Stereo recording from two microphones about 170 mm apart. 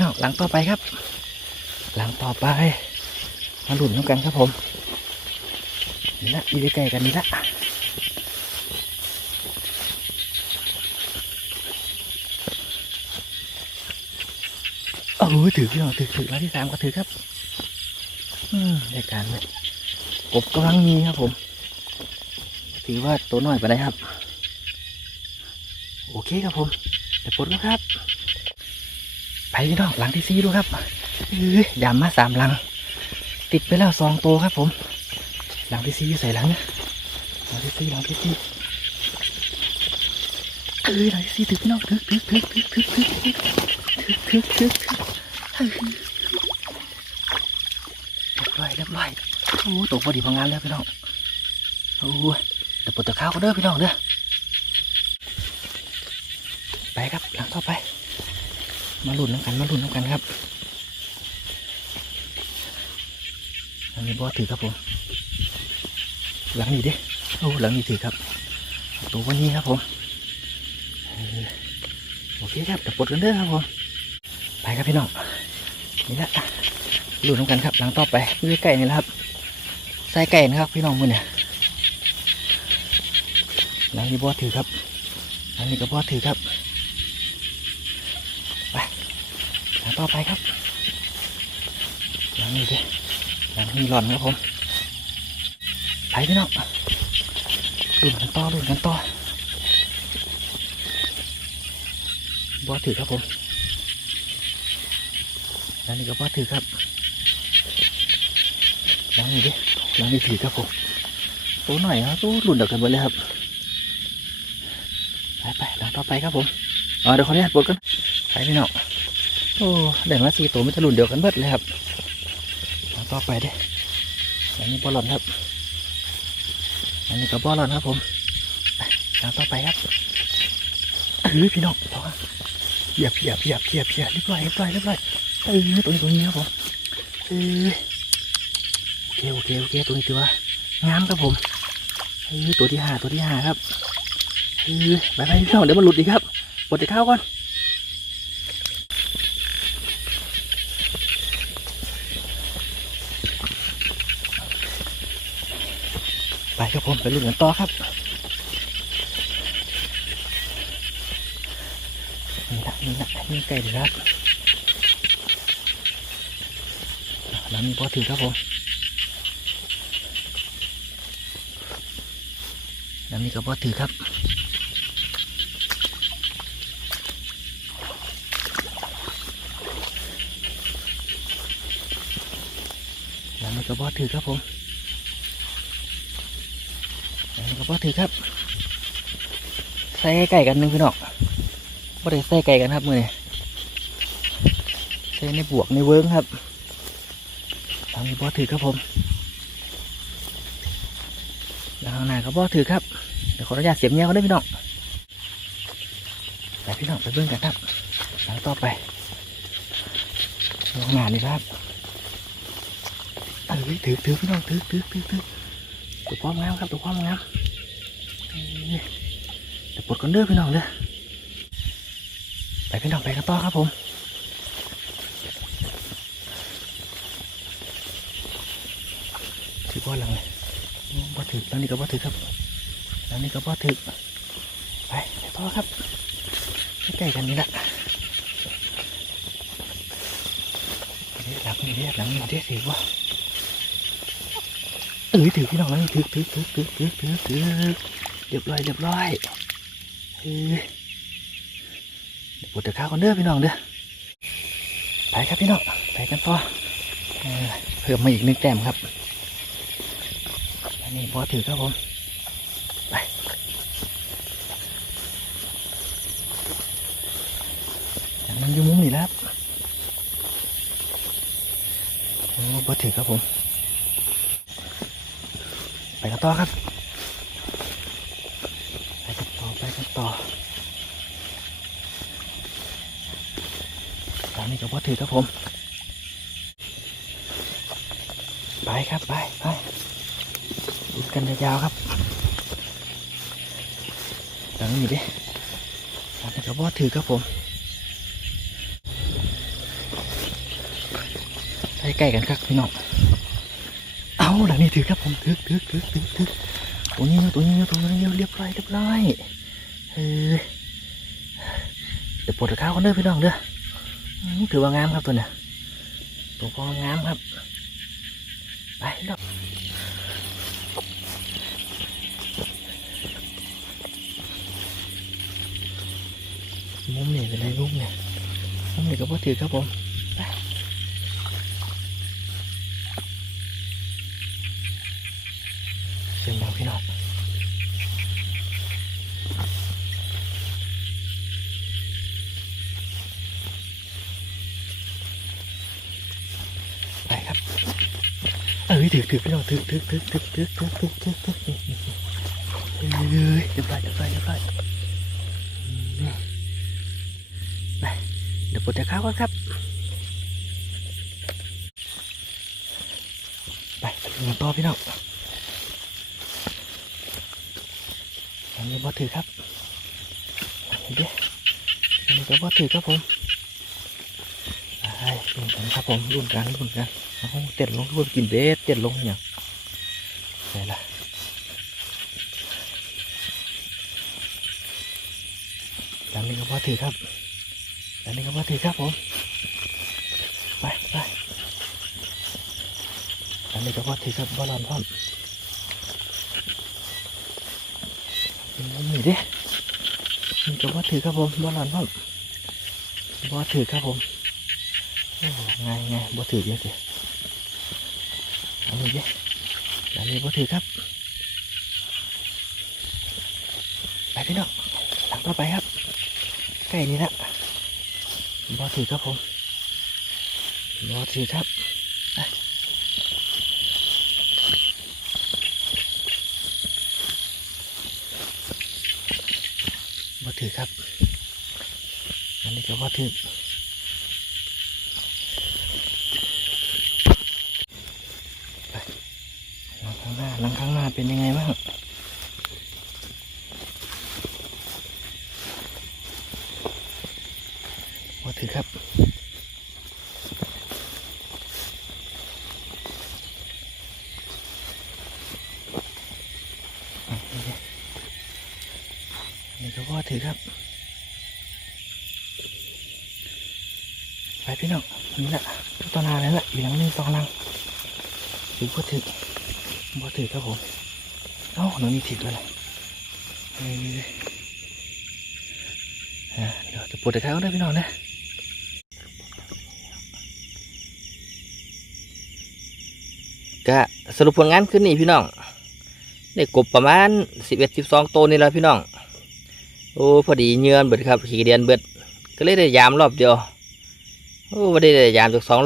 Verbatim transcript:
หลังต่อไปครับหลังต่อไปมาหลุนน้ำกันครับผมนี่ละอยู่ใกล้กันนี่ละโอ้ยถือพี่น้องถือถือแล้วที่สามก็ถือครับอืมได้การเลยกบกำลังมีครับผมถือว่าตัวน้อยไปได้ครับโอเคครับผมเดี๋ยวปลดแล้วครับไปพี่น้องหลังที่สี่ดูครับเอ้ยดำมาสามหลังติดไปแล้วสองตัวครับผมหลังที่สี่ใส่หลังหลังที่สี่หลังที่สี่เอ้ยหลังที่สี่ถือพี่น้องถือถือถือถือถือถือถือถือเรียบร้อยเรียบร้อยโอ้ตัวพอดีพองานแล้วพี่น้องโอ้เดี๋ยวปลดตะข้าวก็เด้อพี่น้องเด้อไปครับหลังต่อไปมาหลุดน้ำกันมาหลุดน้ำกันครับอันนี้บอสถือครับผมหลังนี้ดิโอ้หลังนี้ถือครับตัววันนี้ครับผมโอเคครับแต่ปลดกันเด้อครับผมไปครับพี่น้องนี่ละหลุดน้ำกันครับหลังต่อไปด้วยไก่นี่แหละครับใส่ไก่นะครับพี่น้องมือเนี่ยหลังนี้บอสถือครับหลังนี้ก็บอสถือครับไปหลังต่อไปครับหลังนี้ดิหลังนี้หล่อนครับผมไปพี่น้องหลุดกันต่อหลุดกันต่อบอสถือครับผมหลังนี้ก็บอสถือครับหลังนี้ดิหลังนี้ถือครับผมตัวหน่อยครับตัวหลุดออกกันหมดเลยครับไปไปหลังต่อไปครับผมอ๋อเดี๋ยวขออนุญาตปลดกันไปพี่น้องโอ้เดี๋ยวมาสี่ตัวมันจะหลุดเดียวกันเบิดเลยครับหลังต่อไปดิหลังนี้บอลหลอนครับหลังนี้ก็บอลหลอนครับผมหลังต่อไปครับเออพี่น้องต่อเหยียบเหยียบเหยียบเหยียบเหยียบเรียบร้อยเรียบร้อยเรียบร้อยเออตัวนี้ตัวนี้ครับผมเออโอเคโอเคโอเคตัวนี้ถือว่างามครับผมเออตัวที่ห้าตัวที่ห้าครับเออไปไปพี่น้องเดี๋ยวมันหลุดอีกครับปลดตะข้าวก่อนไปครับผมไปหลุดกันต่อครับนี่นะนี่นะนี่ไก่ดีครับแล้วมีบอสถือครับผมแล้วมีกับบอสถือครับแล้วมีกับบอสถือครับผมแล้วมีกับบอสถือครับใส่ไก่กันหนึ่งพี่น้องบอสได้ใส่ไก่กันครับมือเนี่ยใส่ในบวกในเวิร์กครับแล้วมีบอสถือครับผมแล้วข้างหน้าก็บอสถือครับเดี๋ยวขออนุญาตเสียบเงี้ยเขาได้พี่น้องไปพี่น้องไปเบิ่งกันครับหลังต่อไปข้างหน้านี่ครับเออถือถือพี่น้องถือถือถือถือตัวความงามครับตัวความงามเดี๋ยวปลดกันเด้อพี่น้องเด้อไปพี่น้องไปกันต่อครับผมถือบอสหลังเลยบอสถือแล้วนี่ก็บอสถือครับแล้วนี่ก็บอสถือไปต่อครับใกล้กันนี่แหละนี่หลังนี่นี่หลังนี่เด็ดถือว่าเออถือพี่น้องแล้วนี่ถือถือถือถือถือถือถือเรียบร้อยเรียบร้อยเออ ปวดตะข้าวกันเด้อพี่น้องเด้อไปครับพี่น้องไปกันต่อเพิ่มมาอีกหนึ่งแต้มครับอันนี้พอถือครับผมไปมันอยู่มุมนี่แล้วโอ้พอถือครับผมไปกันต่อครับไปกันต่อไปกันต่อตอนนี้ก็พอถือครับผมไปครับไปไปดูกันยาวๆครับตอนนี้ดิตอนนี้ก็พอถือครับผมใกล้ๆกันครับพี่น้องเอาหลังนี้ถือครับผมถือถือถือถือถือตัวนี้ตัวนี้ตัวนี้เรียบร้อยเรียบร้อยเฮ้ยเดี๋ยวปวดตะข้าวกันเด้อพี่น้องเด้อถือว่างามครับตัวเนี้ยตัวพองามครับไปดอกมุมนี่เป็นไรมุมเนี่ยมุมนี่ก็พอถือครับผมไปเชิญมาพี่น้องไปครับเอ้ยถือถือพี่น้องถือถือถือถือถือถือถือถือถือเอ้ยจะไปจะไปจะไปไปเดี๋ยวปวดตะข้าวก่อนครับไปถึงต่อพี่น้องอันนี้บอถือครับนี่เด้อันนี้ก็บอถือครับผมไปรุ่นกันครับผมรุ่นกันรุ่นกันโอ้เต็ดลงรุ่นกินเบสเต็ดลงอย่างใช่ละอันนี้ก็บอถือครับอันนี้ก็บอถือครับผมไปไปอันนี้ก็บอถือครับบอลลอนพร้อมนี่ดิมันจะว่าถือครับผมบอลลอนพ่อมบอถือครับผมโอ้ไงไงบอถือเยอะสิอันนี้ดิอันนี้บอถือครับไปพี่น้องหลังต่อไปครับใกล้นี้ละบอถือครับผมบอถือครับถือครับอันนี้ก็ว่าถือไปหลังข้างหน้าหลังข้างหน้าเป็นยังไงบ้างว่าถือครับนี่ก็ว่าถือครับไปพี่น้องนี่แหละตอนนาแล้วแหละอีกหลังนึงตอนลังถือว่าถือว่าถือครับผมเอ้าน้องนี่ถือแล้วนะนี่เดี๋ยวจะปวดตะข้าวได้พี่น้องนะก็สรุปผลงานขึ้นนี่พี่น้องได้กบประมาณสิบเอ็ดสิบสองตัวนี่แหละพี่น้องโอ้พอดีเงื่อนเบิดครับขี่เดียนเบิดก็เลยได้ยามรอบเดียวโอ้ไม่ได้ได้ยามจากสอง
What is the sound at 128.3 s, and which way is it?
Insect, 55° left (ahead or behind).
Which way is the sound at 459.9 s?
Centre (ahead or behind).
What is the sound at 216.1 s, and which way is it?
Speech, 10° left (ahead or behind).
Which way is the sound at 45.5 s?
Centre (ahead or behind).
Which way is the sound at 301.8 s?
5° left (ahead or behind).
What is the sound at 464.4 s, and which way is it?
Snake, 10° left (ahead or behind).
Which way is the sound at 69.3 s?
10° left (ahead or behind).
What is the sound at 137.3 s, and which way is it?
Cricket, 10° left (ahead or behind).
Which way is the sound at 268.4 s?
10° left (ahead or behind).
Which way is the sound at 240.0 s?
15° left (ahead or behind).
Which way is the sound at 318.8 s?
10° left (ahead or behind).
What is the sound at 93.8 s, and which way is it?
Speech, 5° left (ahead or behind).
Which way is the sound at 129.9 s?
50° left (ahead or behind).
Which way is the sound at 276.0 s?
10° left (ahead or behind).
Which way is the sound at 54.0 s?
55° left (ahead or behind).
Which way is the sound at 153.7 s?
70° left (ahead or behind).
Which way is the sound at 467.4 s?
20° left (ahead or behind).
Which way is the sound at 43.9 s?
50° left (ahead or behind).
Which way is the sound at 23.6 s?
10° left (ahead or behind).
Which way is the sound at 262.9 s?
10° left (ahead or behind).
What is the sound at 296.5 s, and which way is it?
Speech, centre (ahead or behind).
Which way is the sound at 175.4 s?
25° left (ahead or behind).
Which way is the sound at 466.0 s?
5° left (ahead or behind).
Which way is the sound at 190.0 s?
10° left (ahead or behind).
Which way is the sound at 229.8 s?
5° left (ahead or behind).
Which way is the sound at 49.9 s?
10° right (ahead or behind).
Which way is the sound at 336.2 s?
10° left (ahead or behind).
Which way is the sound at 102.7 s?
10° left (ahead or behind).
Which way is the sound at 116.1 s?
15° left (ahead or behind).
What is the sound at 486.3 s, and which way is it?
Speech, centre (ahead or behind).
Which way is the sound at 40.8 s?
5° left (ahead or behind).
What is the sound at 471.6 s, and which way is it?
Speech, centre (ahead or behind).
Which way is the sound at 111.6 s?
5° left (ahead or behind).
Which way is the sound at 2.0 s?
10° left (ahead or behind).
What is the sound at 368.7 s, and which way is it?
Speech, 5° left (ahead or behind).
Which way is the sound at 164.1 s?
70° left (ahead or behind).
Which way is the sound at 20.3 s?
10° left (ahead or behind).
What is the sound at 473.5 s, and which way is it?
Speech, 5° left (ahead or behind).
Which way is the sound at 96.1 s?
5° left (ahead or behind).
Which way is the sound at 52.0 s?
15° right (ahead or behind).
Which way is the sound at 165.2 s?
70° left (ahead or behind).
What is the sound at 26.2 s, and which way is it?
Cricket, 15° left (ahead or behind).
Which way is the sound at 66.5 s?
10° left (ahead or behind).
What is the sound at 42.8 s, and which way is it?
Speech, 40° left (ahead or behind).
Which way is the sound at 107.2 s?
65° left (ahead or behind).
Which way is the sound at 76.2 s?
10° left (ahead or behind).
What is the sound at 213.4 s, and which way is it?
Speech, 10° left (ahead or behind).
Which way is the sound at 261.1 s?
5° left (ahead or behind).